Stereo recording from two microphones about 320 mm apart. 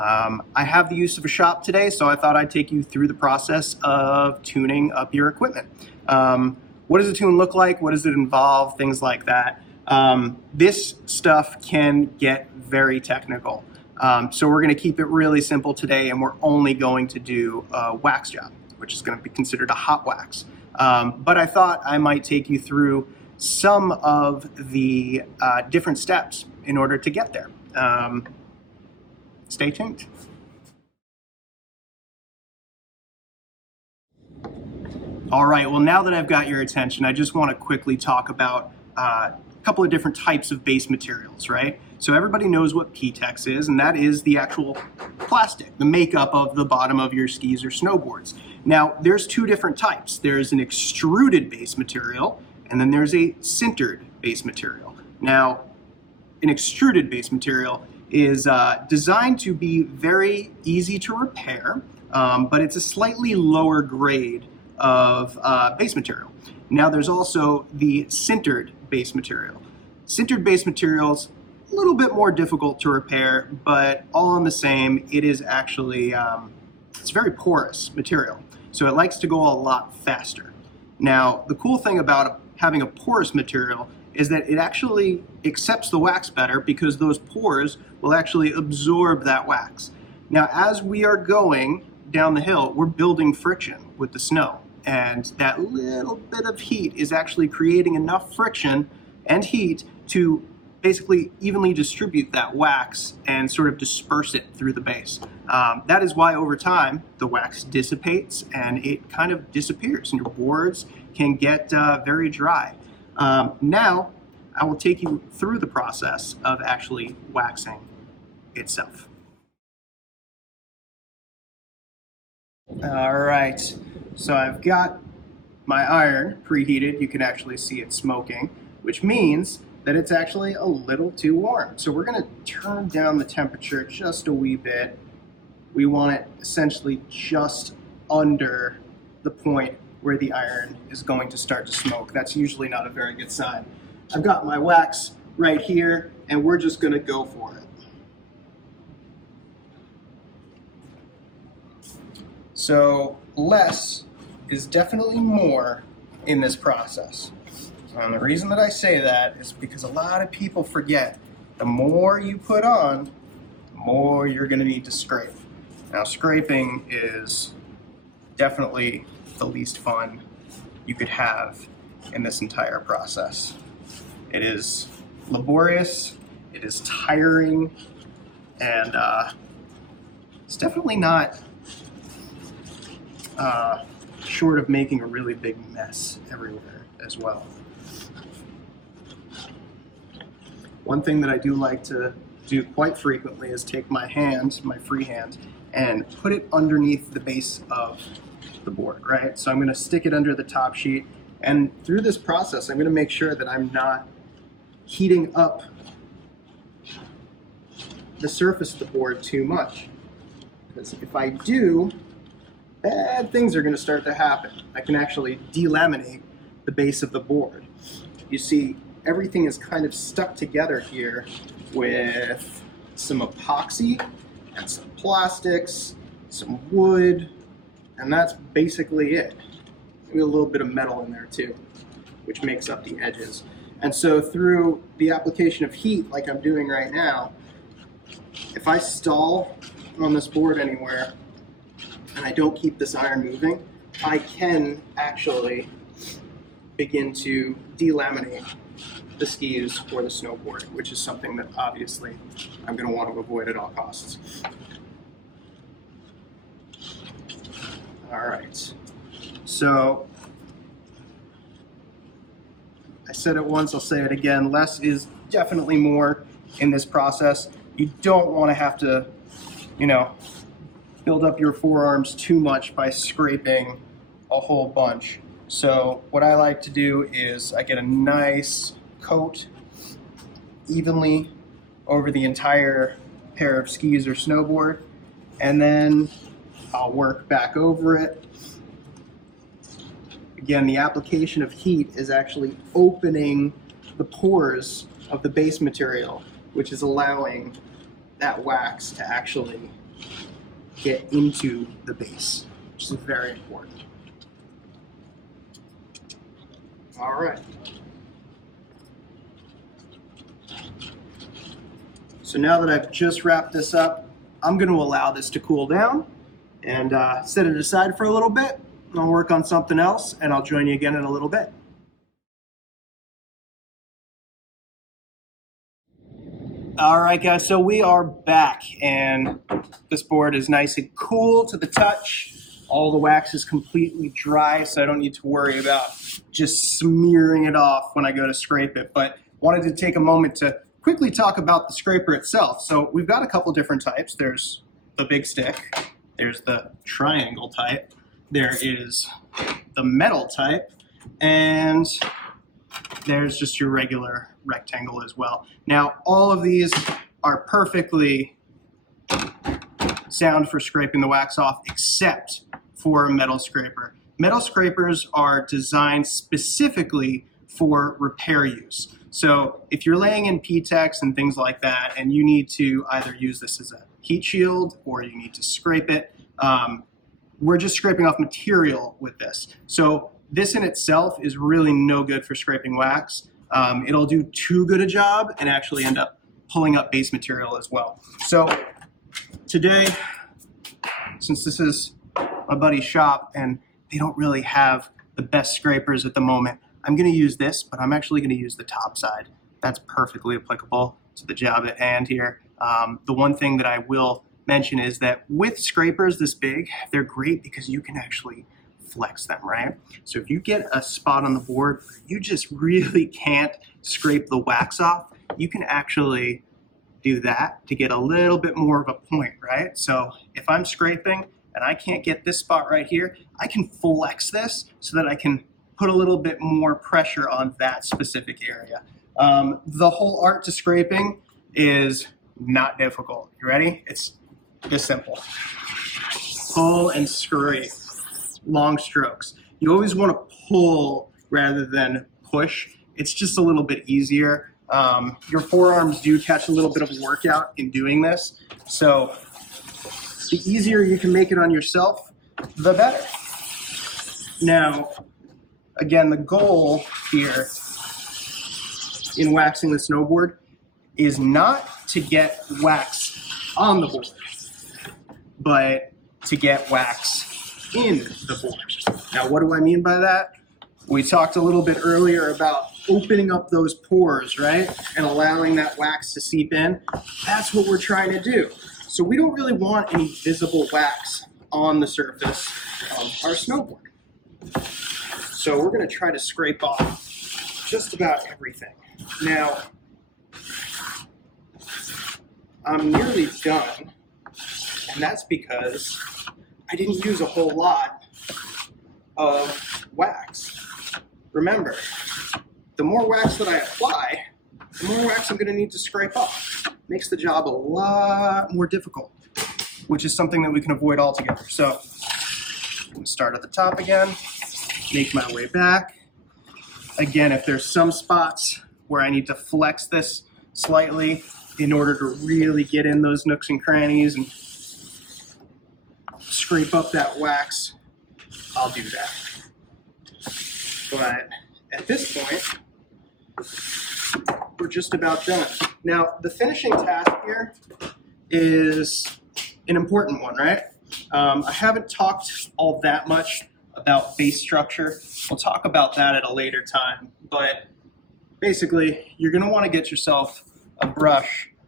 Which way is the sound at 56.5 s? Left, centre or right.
Centre.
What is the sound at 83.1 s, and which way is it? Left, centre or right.
Speech, centre.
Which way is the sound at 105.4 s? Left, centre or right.
Centre.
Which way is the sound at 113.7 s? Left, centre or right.
Centre.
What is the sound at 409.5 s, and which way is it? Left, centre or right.
Speech, centre.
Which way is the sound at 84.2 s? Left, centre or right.
Centre.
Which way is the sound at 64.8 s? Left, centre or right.
Centre.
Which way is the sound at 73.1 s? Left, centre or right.
Centre.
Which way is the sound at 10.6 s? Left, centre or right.
Centre.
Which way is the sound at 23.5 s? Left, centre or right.
Centre.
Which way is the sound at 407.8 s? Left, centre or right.
Centre.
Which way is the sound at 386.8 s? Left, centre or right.
Left.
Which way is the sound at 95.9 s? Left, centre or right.
Centre.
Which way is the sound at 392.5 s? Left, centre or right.
Centre.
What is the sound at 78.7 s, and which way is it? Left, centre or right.
Speech, centre.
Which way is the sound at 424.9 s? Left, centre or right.
Centre.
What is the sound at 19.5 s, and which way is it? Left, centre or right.
A man's voice, centre.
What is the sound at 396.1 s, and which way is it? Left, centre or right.
Speech, centre.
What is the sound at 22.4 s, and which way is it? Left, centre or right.
Speech, left.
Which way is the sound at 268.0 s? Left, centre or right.
Centre.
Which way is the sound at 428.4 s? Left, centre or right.
Left.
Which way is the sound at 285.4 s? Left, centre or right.
Centre.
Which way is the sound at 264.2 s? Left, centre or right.
Centre.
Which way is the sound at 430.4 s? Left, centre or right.
Left.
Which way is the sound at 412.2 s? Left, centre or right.
Left.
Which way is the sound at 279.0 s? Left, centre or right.
Centre.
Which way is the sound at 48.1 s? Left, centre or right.
Centre.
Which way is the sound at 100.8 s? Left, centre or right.
Centre.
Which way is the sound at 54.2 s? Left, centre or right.
Centre.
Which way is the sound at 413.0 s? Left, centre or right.
Centre.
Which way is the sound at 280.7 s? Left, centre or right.
Centre.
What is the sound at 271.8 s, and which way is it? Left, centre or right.
Speech, centre.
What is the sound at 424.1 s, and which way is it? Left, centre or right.
Speech, left.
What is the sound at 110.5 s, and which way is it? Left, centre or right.
Speech, centre.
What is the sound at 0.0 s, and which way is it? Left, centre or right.
Speech, centre.